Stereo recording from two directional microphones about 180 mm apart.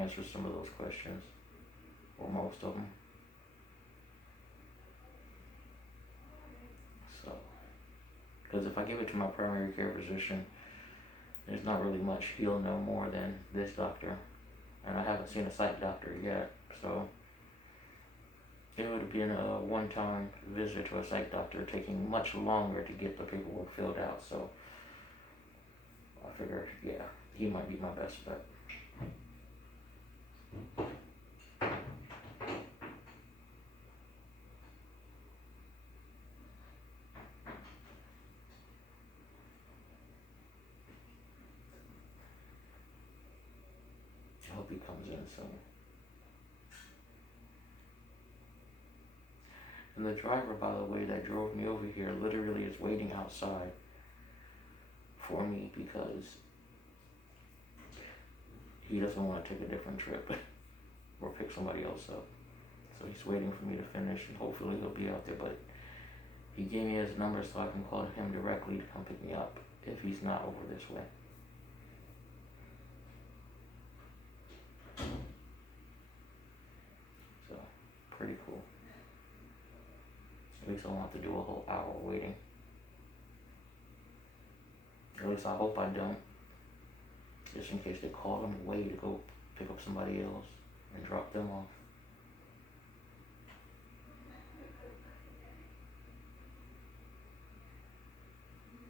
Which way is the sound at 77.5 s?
30° left (ahead or behind).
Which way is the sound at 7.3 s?
30° left (ahead or behind).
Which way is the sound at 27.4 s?
25° left (ahead or behind).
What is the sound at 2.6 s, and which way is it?
Speech, 30° left (ahead or behind).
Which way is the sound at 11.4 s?
35° left (ahead or behind).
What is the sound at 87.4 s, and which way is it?
Speech, 40° left (ahead or behind).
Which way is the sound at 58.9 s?
35° left (ahead or behind).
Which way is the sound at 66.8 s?
30° left (ahead or behind).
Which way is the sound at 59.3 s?
40° left (ahead or behind).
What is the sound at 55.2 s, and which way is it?
Speech, 30° left (ahead or behind).